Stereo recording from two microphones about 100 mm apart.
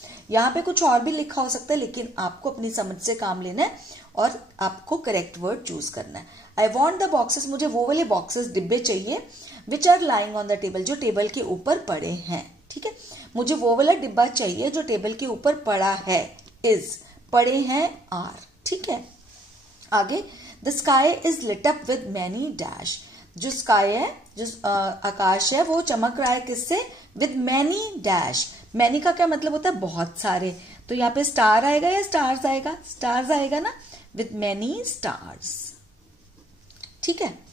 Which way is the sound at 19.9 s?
35° right (ahead or behind).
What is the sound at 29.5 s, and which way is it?
A woman's voice, 20° right (ahead or behind).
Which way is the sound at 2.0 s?
45° right (ahead or behind).